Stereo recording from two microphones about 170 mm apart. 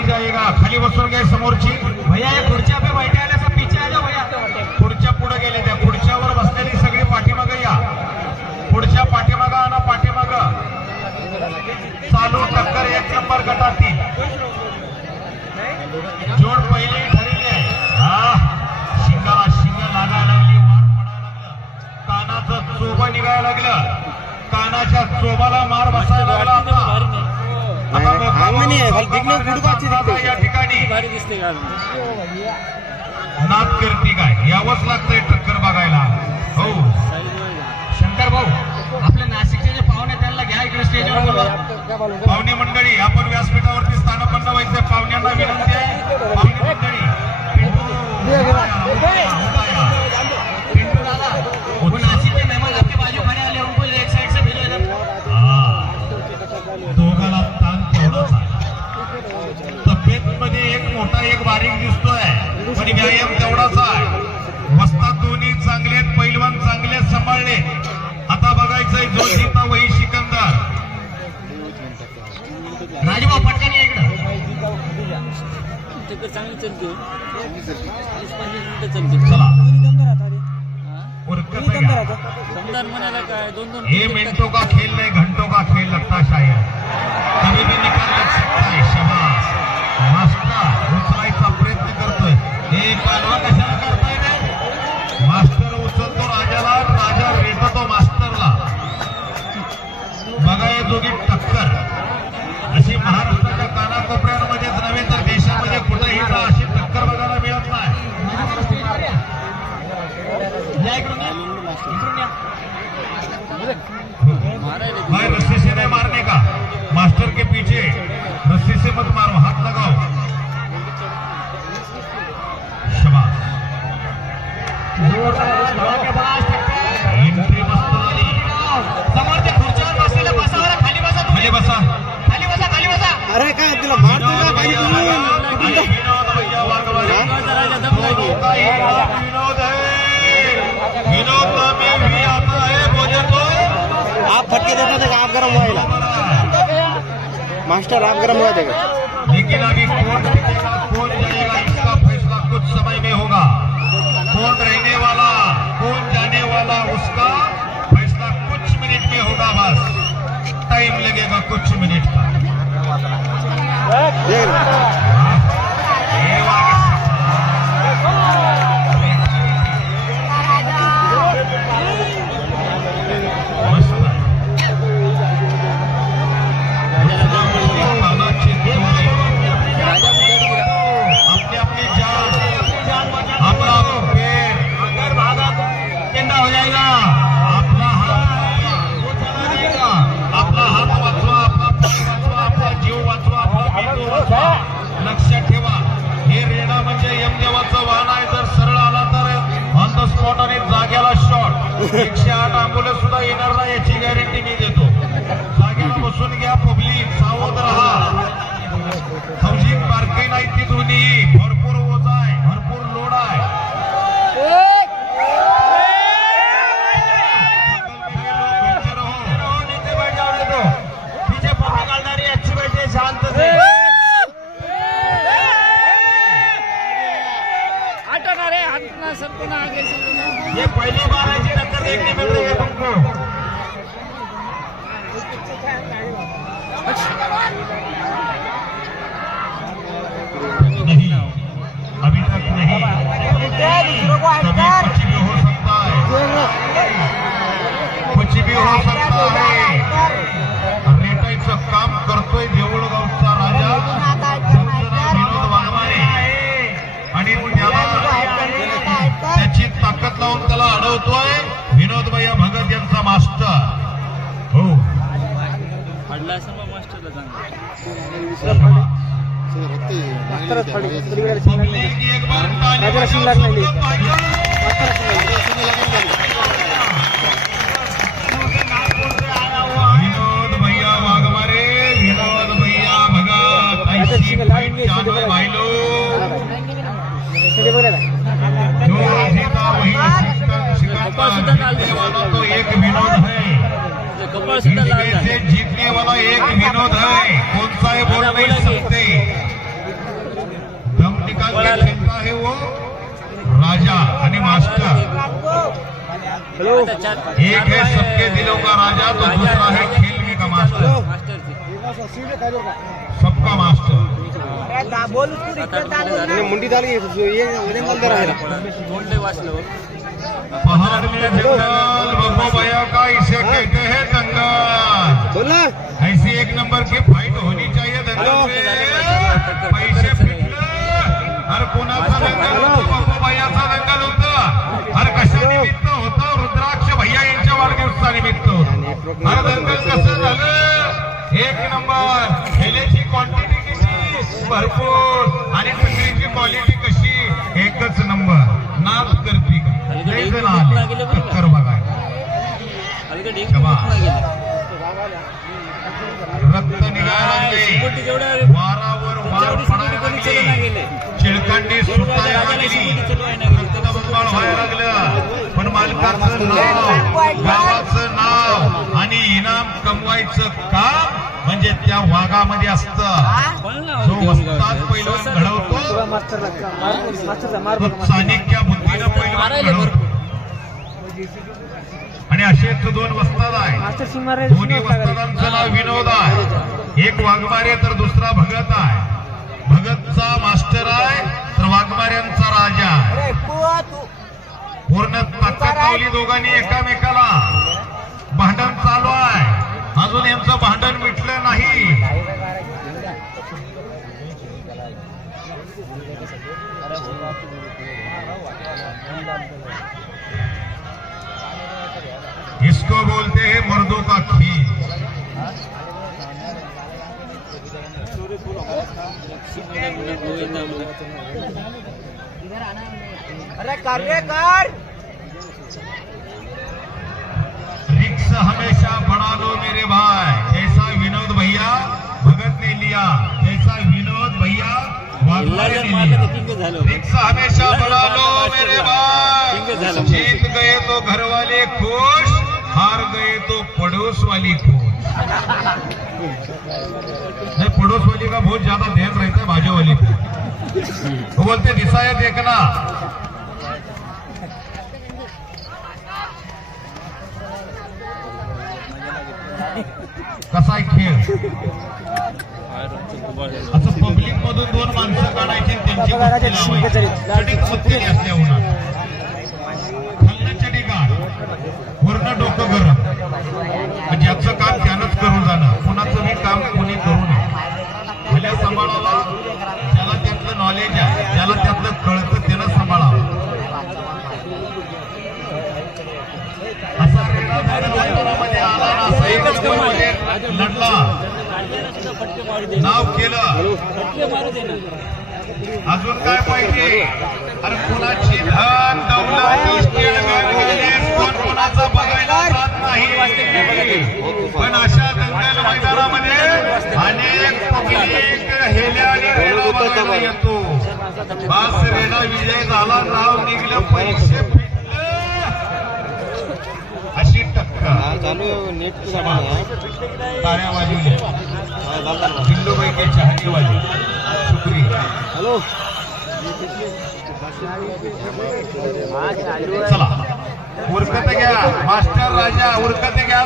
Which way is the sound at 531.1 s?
15° right (ahead or behind).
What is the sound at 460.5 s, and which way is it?
Speech, centre (ahead or behind).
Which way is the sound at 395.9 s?
10° right (ahead or behind).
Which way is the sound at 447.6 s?
5° right (ahead or behind).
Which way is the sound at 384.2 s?
15° left (ahead or behind).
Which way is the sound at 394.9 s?
5° right (ahead or behind).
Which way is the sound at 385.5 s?
Centre (ahead or behind).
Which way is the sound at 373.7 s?
40° right (ahead or behind).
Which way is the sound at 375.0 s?
Centre (ahead or behind).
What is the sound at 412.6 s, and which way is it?
Speech, centre (ahead or behind).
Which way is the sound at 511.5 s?
10° right (ahead or behind).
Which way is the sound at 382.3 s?
5° right (ahead or behind).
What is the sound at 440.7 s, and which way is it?
Speech, 5° right (ahead or behind).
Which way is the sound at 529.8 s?
10° right (ahead or behind).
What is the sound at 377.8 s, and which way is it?
A man's voice, centre (ahead or behind).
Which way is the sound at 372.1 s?
5° right (ahead or behind).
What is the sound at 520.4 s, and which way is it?
A man's voice, 10° right (ahead or behind).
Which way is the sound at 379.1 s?
30° right (ahead or behind).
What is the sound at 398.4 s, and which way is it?
Speech, 5° right (ahead or behind).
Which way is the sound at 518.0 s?
40° right (ahead or behind).